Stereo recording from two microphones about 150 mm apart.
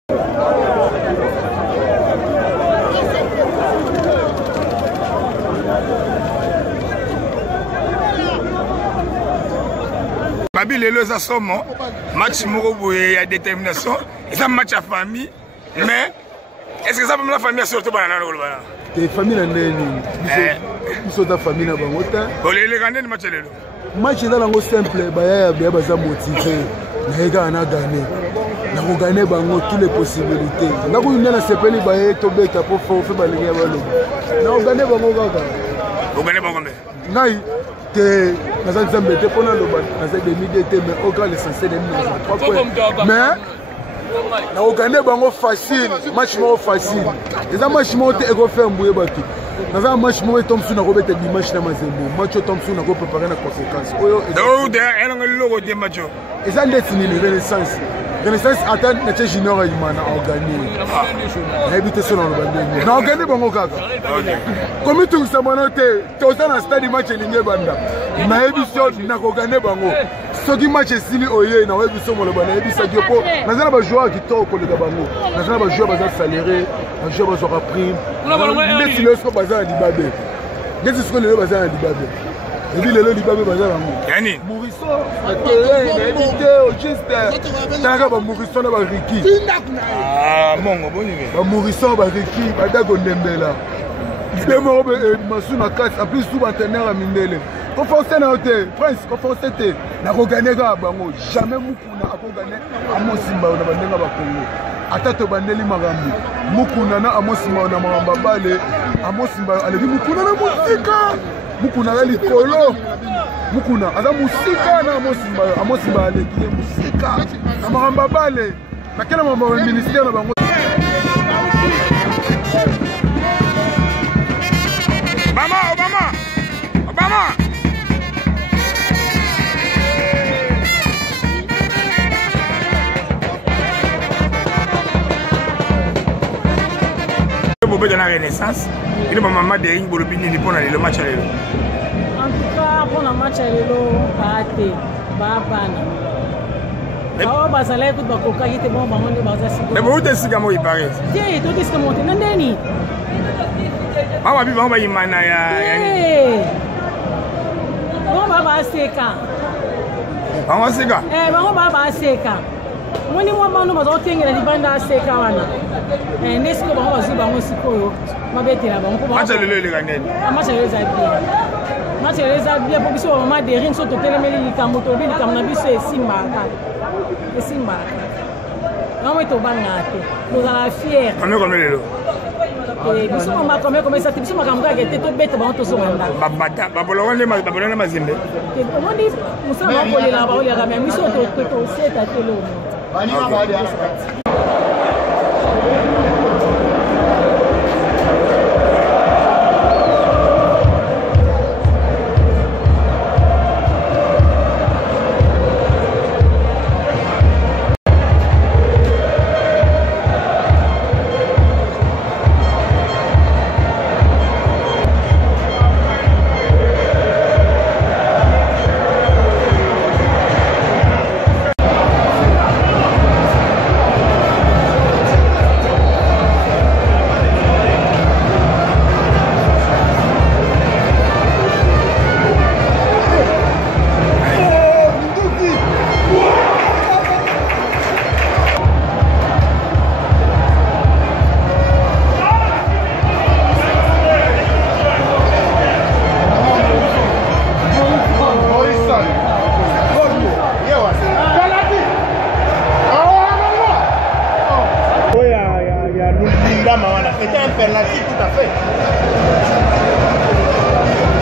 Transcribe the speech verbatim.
Babi lelo za somo match moko boye ya détermination et ça match à famille mais est-ce que ça peut la famille surtout banana le bana les familles na neni biso ta famille na bangota bon les gagner match lelo match dans lango simple ba ya ba baza motivé na ega na gagner na ko gagner bango toutes les possibilités na ko yuna na sepeli ba ye tomber ta pour faire ba linga ba lo na ko gagner bango kaka ko gagner bango mais ngai que nous avons embêté pendant le bal, nous avons demi-dété, mais au cas l'essentiel de nous trois points. Mais nous avons gagné un facile, match facile. Les matchs ont été faits en bouée bateau. Nous avons un match qui tombe sur le dimanche dans Mazembo. Match tombe sur le préparer la conséquence. Donc, il y a un logo de match. Et ça, c'est une renaissance. Renaissance attend les juniors et les man à gagner. Habiter sur le bandé. Nous avons gagné bon kaka. Comme tout ça monoté, tout ça dans stade match ligné banda. Na émission na ko gagner bango. Ce qui match sili oye na émission mo le banda émission diopo. Na zana ba joueur qui to ko le bango. Na zana ba joueur ba salaire, ba joueur ba joueur prime. Mais si le score bazar Dibabe. Qu'est-ce que le bazar Dibabe? Et puis le Dibabe bazar bango. Yani Mourisso, évité au juste. Tanga ba Mourisso na ba Riki. Ah mongo boni me. Ba Mourisso ba Riki, ba Dago Ndembela. C'est mon Massou na quatre en plus sous entraîneur à Mindele. Conforté na hôtel, Prince, conforté té. Na ko gagner ga bango, jamais mukuna ko gagner amo Simba na bandenga ba Congo. Atato bandeli magambi. Mukuna na amo Simba na mamba bale, amo Simba alebi mukuna na musika. Mukuna la likolo. Mukuna ada musika na amo Simba, amo Simba alebi musika. Na mamba bale. Na kila mamba ministère na bango. Obama, Obama, Obama. Bobo de la Renaissance, il est maman de Ring Bolobini pour le match à l'élo. En tout cas, pour le match à l'élo, raté, babana. Ah, bah ça l'a tout bah coca qui était bon, maman de bazar. Mais vous êtes si comment il paraît? Tiens, tout qu'est-ce que monte, non Denis? Maman vit vraiment imana ya. Maman baba seka. Maman seka. Eh, maman baba seka. Mwani mwa manu mazo tengela libanda seka wana. Eh, nesko bango bazuba ngo sikoyo. Mabetela bango ko. Macha lelo le ganene. Macha lelo za bien. Macha lelo za bien pour biso maman de ring so to telemeli likambo to bi likamna biso esimba ka. Esimba. Maman to banga te. Nous allons fier. On est comme lelo. Et biso mama comme comme ça biso makambo ka gete to beta bango to so manda. Babata babolongo le babolongo mazimbe. Et on dit musala ba kolela ba olela mais biso to to seta telo. Bani ma ba dia. C'était un perlatif tout à fait.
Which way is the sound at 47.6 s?
35° left (ahead or behind).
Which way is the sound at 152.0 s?
25° left (ahead or behind).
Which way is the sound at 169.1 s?
10° left (ahead or behind).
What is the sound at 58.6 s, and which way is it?
Speech, 35° left (ahead or behind).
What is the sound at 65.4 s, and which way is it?
Speech, 10° left (ahead or behind).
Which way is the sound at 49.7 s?
35° left (ahead or behind).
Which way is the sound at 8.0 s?
55° left (ahead or behind).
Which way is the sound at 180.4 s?
20° left (ahead or behind).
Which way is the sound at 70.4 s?
30° left (ahead or behind).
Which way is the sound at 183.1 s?
25° left (ahead or behind).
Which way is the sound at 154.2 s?
15° left (ahead or behind).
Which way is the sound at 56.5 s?
30° left (ahead or behind).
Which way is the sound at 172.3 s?
25° left (ahead or behind).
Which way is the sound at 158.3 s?
20° left (ahead or behind).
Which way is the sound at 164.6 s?
30° left (ahead or behind).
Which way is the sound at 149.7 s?
20° left (ahead or behind).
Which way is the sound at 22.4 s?
Centre (ahead or behind).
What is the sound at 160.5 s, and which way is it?
A man's voice, 15° left (ahead or behind).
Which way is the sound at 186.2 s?
20° left (ahead or behind).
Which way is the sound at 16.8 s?
Centre (ahead or behind).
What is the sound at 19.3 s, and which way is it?
Speech, 40° left (ahead or behind).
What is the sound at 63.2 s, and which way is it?
Speech, 5° left (ahead or behind).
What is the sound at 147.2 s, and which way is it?
A man's voice, 25° left (ahead or behind).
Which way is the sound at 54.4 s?
Centre (ahead or behind).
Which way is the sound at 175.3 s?
25° left (ahead or behind).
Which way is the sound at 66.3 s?
35° left (ahead or behind).